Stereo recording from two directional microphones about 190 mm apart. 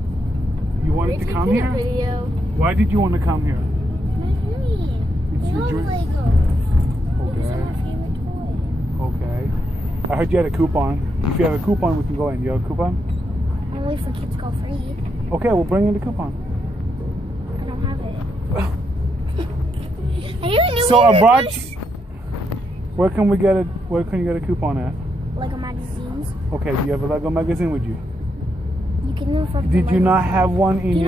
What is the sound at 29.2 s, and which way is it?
Speech, 25° right (ahead or behind).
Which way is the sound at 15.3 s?
10° right (ahead or behind).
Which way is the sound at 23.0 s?
10° right (ahead or behind).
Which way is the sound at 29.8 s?
10° right (ahead or behind).